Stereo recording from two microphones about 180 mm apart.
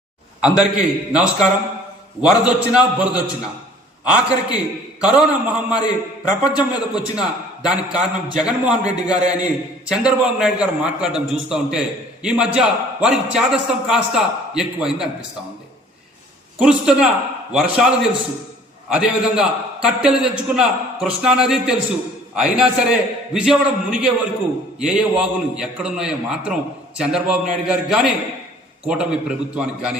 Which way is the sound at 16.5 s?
5° right (ahead or behind).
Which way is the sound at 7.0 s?
5° right (ahead or behind).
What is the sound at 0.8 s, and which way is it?
A man's voice, 5° right (ahead or behind).